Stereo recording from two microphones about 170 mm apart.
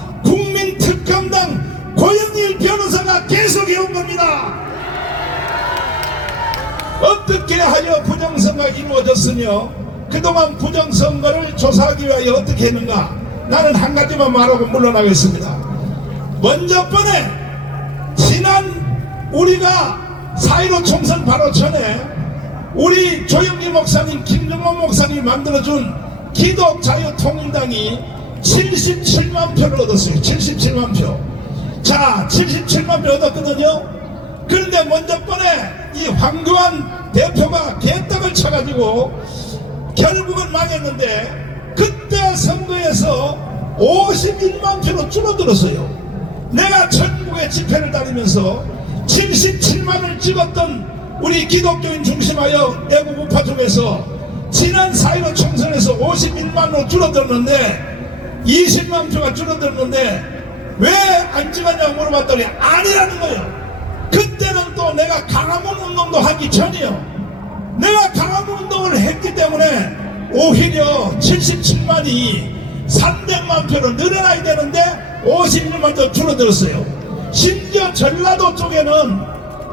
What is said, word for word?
국민특검당 고영일 변호사가 계속 해온 겁니다. 어떻게 하여 부정선거가 이루어졌으며 그동안 부정선거를 조사하기 위하여 어떻게 했는가? 나는 한 가지만 말하고 물러나겠습니다. 먼저 번에 지난 우리가 사 일오 총선 바로 전에 우리 조영기 목사님, 김정원 목사님이 만들어준 기독자유통일당이 칠십칠만 표를 얻었어요. 칠십칠만 표. 자, 칠십칠만 표 얻었거든요. 그런데 먼저 번에 이 황교안 대표가 개떡을 쳐가지고 결국은 망했는데 그때 선거에서 오십일만 표로 줄어들었어요. 내가 전국의 집회를 다니면서 칠십칠만을 찍었던 우리 기독교인 중심하여 내국 우파 중에서 지난 사 일오 총선에서 오십일만으로 줄어들었는데 이십만 표가 줄어들었는데 왜 안 찍었냐고 물어봤더니 아니라는 거예요. 그때는 또 내가 강화문 운동도 하기 전이요. 내가 강화문 운동을 했기 때문에 오히려 칠십칠만이 삼백만 표로 늘어나야 되는데 오십일만 더 줄어들었어요. 심지어 전라도 쪽에는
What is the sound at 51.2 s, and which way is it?
Speech, 35° right (ahead or behind).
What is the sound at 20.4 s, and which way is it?
A man's voice, 35° right (ahead or behind).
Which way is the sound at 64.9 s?
35° right (ahead or behind).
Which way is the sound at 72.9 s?
35° right (ahead or behind).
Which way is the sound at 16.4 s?
35° right (ahead or behind).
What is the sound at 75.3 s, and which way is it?
Speech, 35° right (ahead or behind).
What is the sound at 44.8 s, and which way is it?
Speech, 35° right (ahead or behind).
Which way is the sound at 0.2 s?
35° right (ahead or behind).